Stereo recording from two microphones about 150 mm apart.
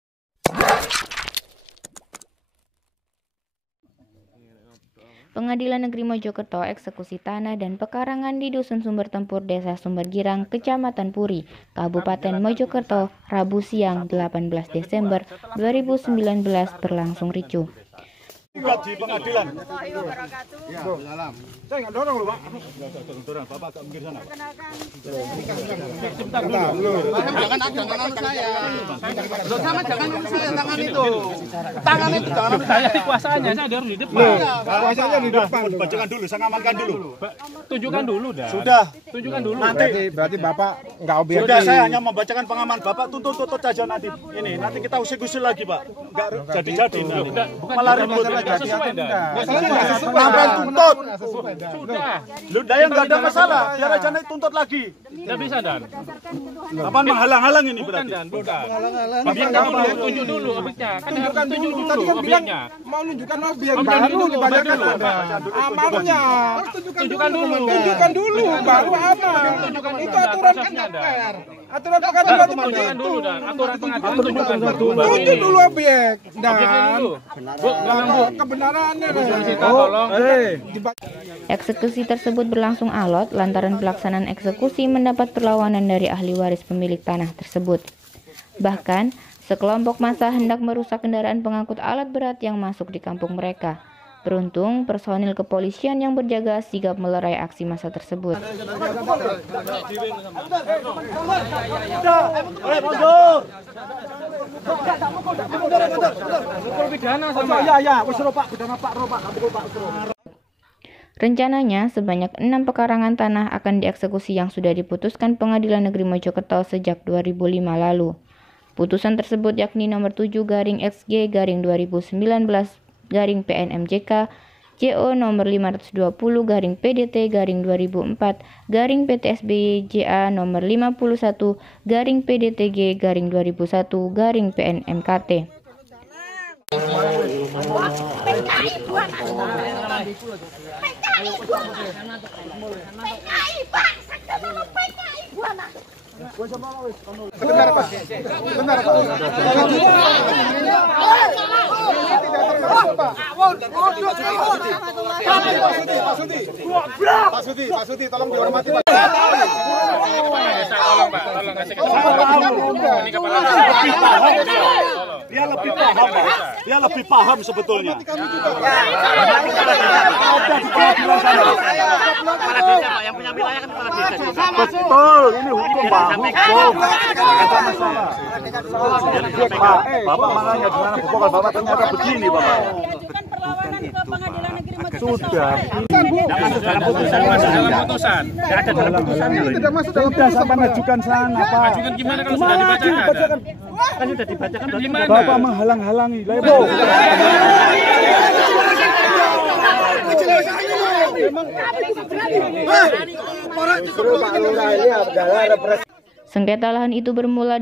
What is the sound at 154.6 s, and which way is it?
Speech, 25° right (ahead or behind).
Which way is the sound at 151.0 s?
25° left (ahead or behind).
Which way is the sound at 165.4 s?
90° right.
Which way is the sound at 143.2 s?
10° right (ahead or behind).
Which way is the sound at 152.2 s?
60° left (ahead or behind).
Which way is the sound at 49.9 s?
25° right (ahead or behind).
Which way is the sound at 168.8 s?
Centre (ahead or behind).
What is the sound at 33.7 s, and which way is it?
Speech, 50° right (ahead or behind).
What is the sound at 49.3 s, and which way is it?
Speech, 45° right (ahead or behind).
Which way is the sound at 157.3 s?
45° right (ahead or behind).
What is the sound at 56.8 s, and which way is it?
Speech, 35° right (ahead or behind).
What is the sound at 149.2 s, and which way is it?
Speech, 50° left (ahead or behind).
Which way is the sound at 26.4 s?
45° right (ahead or behind).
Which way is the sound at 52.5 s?
35° right (ahead or behind).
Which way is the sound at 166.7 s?
65° right (ahead or behind).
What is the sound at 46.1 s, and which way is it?
Speech, 45° right (ahead or behind).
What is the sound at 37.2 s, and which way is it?
Speech, 40° right (ahead or behind).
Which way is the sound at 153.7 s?
Centre (ahead or behind).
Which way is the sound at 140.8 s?
15° right (ahead or behind).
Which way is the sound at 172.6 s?
Centre (ahead or behind).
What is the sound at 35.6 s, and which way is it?
Speech, 75° right (ahead or behind).